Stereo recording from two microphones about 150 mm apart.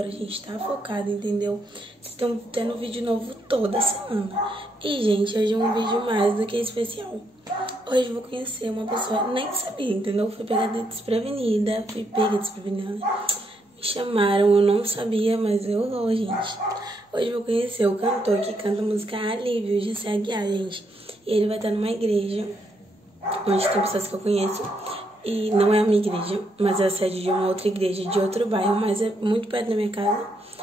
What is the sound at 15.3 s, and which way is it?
Speech, 40° right (ahead or behind).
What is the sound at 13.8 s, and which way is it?
A woman's voice, 40° right (ahead or behind).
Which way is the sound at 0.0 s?
40° right (ahead or behind).